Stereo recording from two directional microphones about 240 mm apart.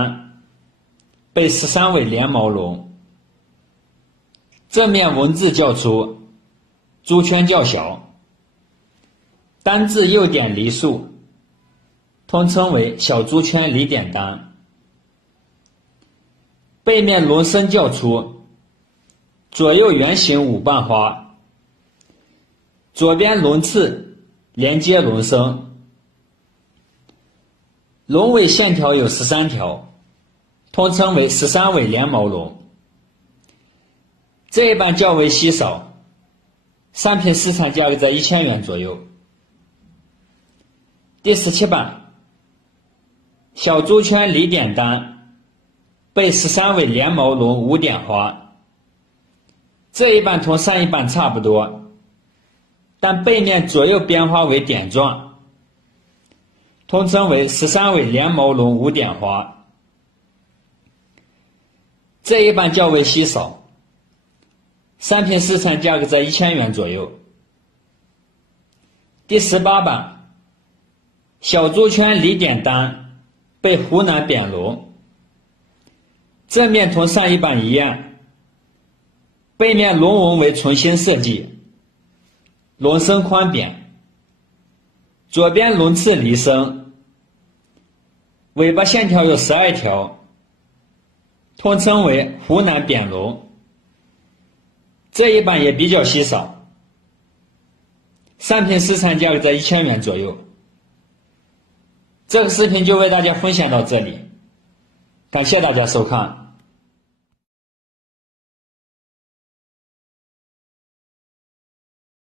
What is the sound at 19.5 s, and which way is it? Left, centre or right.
Speech, right.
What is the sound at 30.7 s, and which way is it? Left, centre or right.
Speech, right.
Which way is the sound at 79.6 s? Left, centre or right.
Right.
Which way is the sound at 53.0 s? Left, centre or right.
Right.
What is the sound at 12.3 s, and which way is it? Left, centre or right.
Speech, centre.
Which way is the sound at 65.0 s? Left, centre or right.
Right.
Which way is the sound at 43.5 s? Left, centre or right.
Right.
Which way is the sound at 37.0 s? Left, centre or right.
Right.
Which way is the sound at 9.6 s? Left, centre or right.
Centre.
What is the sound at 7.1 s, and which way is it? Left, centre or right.
Speech, right.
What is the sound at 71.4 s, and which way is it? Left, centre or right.
Speech, right.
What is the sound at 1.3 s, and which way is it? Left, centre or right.
Speech, right.